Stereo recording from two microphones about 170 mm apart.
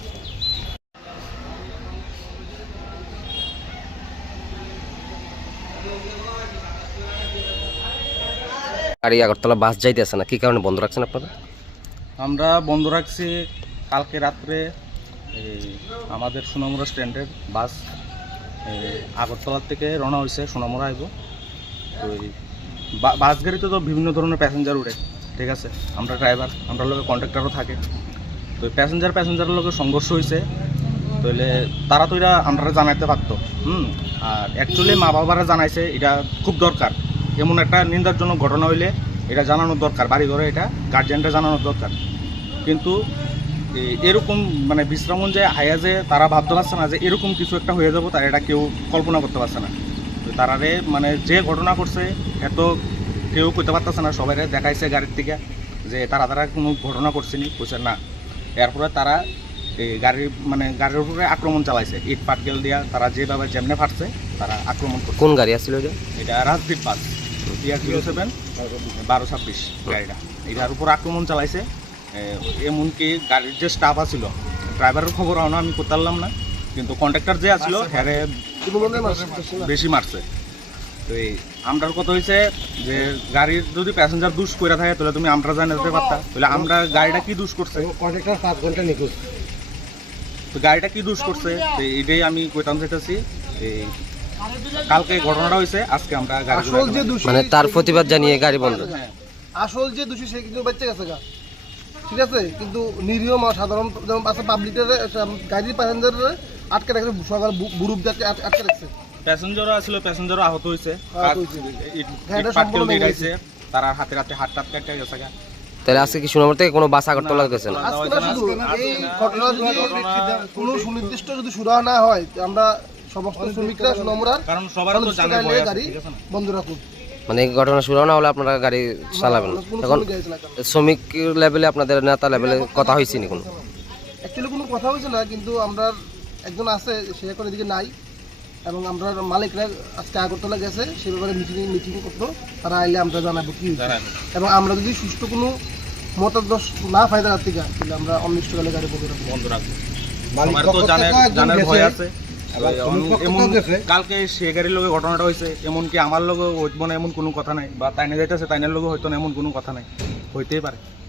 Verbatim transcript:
আর এই আগরতলা বাস যাইতেছে না, কি কারণে বন্ধ রাখছেন আপনারা? আমরা বন্ধ রাখছি কালকে রাত্রে আমাদের সোনামুড়া স্ট্যান্ডের বাস আগরতলা থেকে রওনা হয়েছে, সোনামুড়া আইব। তো বাস গাড়িতে তো বিভিন্ন ধরনের প্যাসেঞ্জার উঠে, ঠিক আছে, আমরা ড্রাইভার, আমরা লোকের কন্ট্রাক্টারও থাকে। তো প্যাসেঞ্জার প্যাসেঞ্জারের লোকের সংঘর্ষ হয়েছে, তাহলে তারা তো এটা আমরা জানাইতে পারতো। হুম আর অ্যাকচুয়ালি মা বাবারা জানাইছে, এটা খুব দরকার। এমন একটা নিন্দারজনক ঘটনা হইলে এটা জানানোর দরকার, বাড়ি ঘরে এটা গার্জিয়ানটা জানানোর দরকার। কিন্তু এরকম মানে বিশ্রামন যে হায়া যে তারা ভাবতে পারছে না যে এরকম কিছু একটা হয়ে যাবো, তারা এটা কেউ কল্পনা করতে পারছে না। তারারে মানে যে ঘটনা করছে এত কেউ কইতে পারতেছে না, সবাই দেখাইছে গাড়ির থেকে যে তারা তারা কোনো ঘটনা করছেনি, কইছে না। এরপরে তারা এই গাড়ির মানে গাড়ির উপরে আক্রমণ চালাইছে, ইট পাটকেল দিয়া তারা যেভাবে যেমনে ফাটছে তারা আক্রমণ করছে। কোন গাড়ি আসছিল এটা? এটা রাজদীপ বাস টিআর জিরো সেভেন বারো ছাব্বিশ গাড়িটা, এটার উপর আক্রমণ চালাইছে। এমনকি গাড়ির যে স্টাফ আছিল, ড্রাইভারের খবর আনো আমি করতে পারলাম না, কিন্তু কন্ট্রাক্টর যে আসছিল হ্যাঁ বেশি মারছে। তো এই আমরার কথা হয়েছে যে গাড়ির যদি প্যাসেঞ্জার দুষ করে থাকে তাহলে তুমি আমরা জানা যেতে পারতা, তাহলে আমরা গাড়িটা কি দুষ করছে, কন্ট্রাক্টর পাঁচ ঘন্টা নিখোঁজ, তো গাড়িটা কি দুষ করছে এটাই আমি কইতাম চাইতেছি। এই কালকে ঘটনাটা হয়েছে, আজকে আমরা গাড়ি মানে তার প্রতিবাদ জানিয়ে গাড়ি বন্ধ। আসল যে দোষী সে কিন্তু বেঁচে গেছে গা, ঠিক আছে, কিন্তু নিরীহ সাধারণ যেমন আছে পাবলিকের গাড়ির প্যাসেঞ্জার আটকে রাখছে, সকাল বুরুপ যাচ্ছে আটকে রাখছে, প্যাসেঞ্জারও আসলে প্যাসেঞ্জারও আহত হয়েছে, তারা হাতে হাতে হাত টাত কেটে গেছে। তাহলে আজকে কি সোনামুড়া থেকে কোনো বাস আগরতলা গেছে না? এই ঘটনা যদি কোনো সুনির্দিষ্ট যদি সুরা না হয়, আমরা সমস্ত শ্রমিকরা সোনামুড়ার কারণ সবার তো জানা গাড়ি বন্ধ রাখুন, মানে এই ঘটনা শুরু না হলে আপনারা গাড়ি চালাবেন। এখন শ্রমিক লেভেলে আপনাদের নেতা লেভেলে কথা হয়েছে নি? কোনো অ্যাকচুয়ালি কোনো কথা হয়েছে না, কিন্তু আমরা একজন আছে সে এখন এদিকে নাই, এবং আমরা মালিকরা আজকে আগরতলা গেছে সে ব্যাপারে মিটিং মিটিং করতো, তারা আইলে আমরা জানাবো কি হয়েছে, এবং আমরা যদি সুষ্ঠু কোনো মতাদর্শ না ফায়দা রাখতে গা তাহলে আমরা অনির্দিষ্টকালে গাড়ি বন্ধ রাখবো বন্ধ রাখবো জানার ভয় আছে। কালকে সে গাড়ির লোকের ঘটনাটা হয়েছে, এমনকি আমার লোক হইব না এমন কোনো কথা নাই, বা তাইনে যাইতেছে তাইনের লোক হইতো না এমন কোনো কথা নাই, হইতেই পারে।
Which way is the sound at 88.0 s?
55° right (ahead or behind).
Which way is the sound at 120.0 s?
30° right (ahead or behind).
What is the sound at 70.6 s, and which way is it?
A man's voice, 15° right (ahead or behind).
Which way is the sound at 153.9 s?
20° right (ahead or behind).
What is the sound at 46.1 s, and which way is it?
A man's voice, 20° right (ahead or behind).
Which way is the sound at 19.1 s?
20° right (ahead or behind).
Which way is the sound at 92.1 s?
20° right (ahead or behind).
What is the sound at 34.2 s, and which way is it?
Speech, 20° right (ahead or behind).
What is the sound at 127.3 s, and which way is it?
A man's voice, centre (ahead or behind).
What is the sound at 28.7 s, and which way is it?
A man's voice, 20° right (ahead or behind).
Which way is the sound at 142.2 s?
15° right (ahead or behind).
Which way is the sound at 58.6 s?
25° right (ahead or behind).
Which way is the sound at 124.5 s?
50° right (ahead or behind).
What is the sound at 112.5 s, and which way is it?
A man's voice, 25° right (ahead or behind).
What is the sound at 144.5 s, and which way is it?
Speech, 15° right (ahead or behind).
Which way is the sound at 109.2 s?
50° right (ahead or behind).